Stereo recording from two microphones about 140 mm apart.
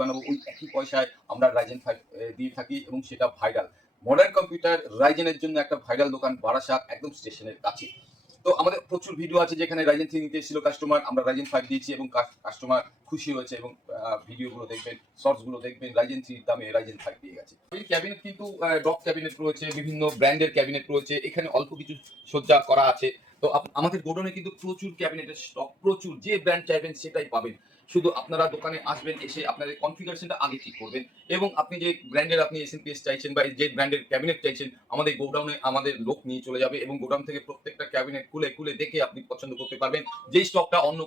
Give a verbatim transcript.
ওই একই পয়সায় আমরা রাইজেন ফাইভ দিয়ে থাকি এবং সেটা ভাইরাল মডার্ন কম্পিউটার রাইজেনের জন্য একটা ভাইরাল দোকান বারাসাত একদম স্টেশনের কাছে। তো আমাদের প্রচুর ভিডিও আছে যেখানে রাইজেন থ্রি নিতে এসেছিল কাস্টমার, আমরা রাইজেন ফাইভ দিয়েছি এবং কাস্টমার খুশি হয়েছে এবং ভিডিওগুলো দেখবেন, শর্টসগুলো দেখবেন, রাইজেন থ্রির দামে রাইজেন ফাইভ পেয়ে গেছে। এই ক্যাবিনেট কিন্তু ডক ক্যাবিনেট রয়েছে, বিভিন্ন ব্র্যান্ডের ক্যাবিনেট রয়েছে, এখানে অল্প কিছু সজ্জা করা আছে। তো আমাদের গোডাউনে কিন্তু প্রচুর ক্যাবিনেটের স্টক, প্রচুর, যে ব্র্যান্ড চাইবেন সেটাই পাবেন। শুধু আপনারা দোকানে আসবেন, এসে আপনাদের কনফিগারেশনটা আগে ঠিক করবেন এবং আপনি যে ব্র্যান্ডের আপনি এসএনপিএস চাইছেন বা যে ব্র্যান্ডের ক্যাবিনেট চাইছেন আমাদের গোডাউনে আমাদের লোক নিয়ে চলে যাবে এবং গোডাউন থেকে প্রত্যেকটা ক্যাবিনেট খুলে খুলে দেখে আপনি পছন্দ করতে পারবেন, যেই স্টকটা অন্য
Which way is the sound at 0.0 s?
Centre (ahead or behind).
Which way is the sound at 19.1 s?
30° right (ahead or behind).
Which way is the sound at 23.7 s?
Centre (ahead or behind).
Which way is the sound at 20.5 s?
45° right (ahead or behind).